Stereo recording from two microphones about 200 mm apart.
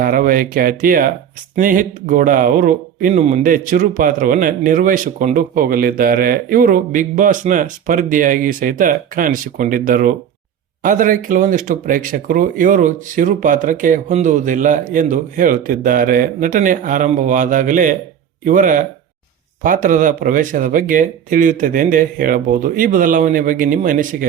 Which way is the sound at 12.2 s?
45° right (ahead or behind).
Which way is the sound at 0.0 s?
45° right (ahead or behind).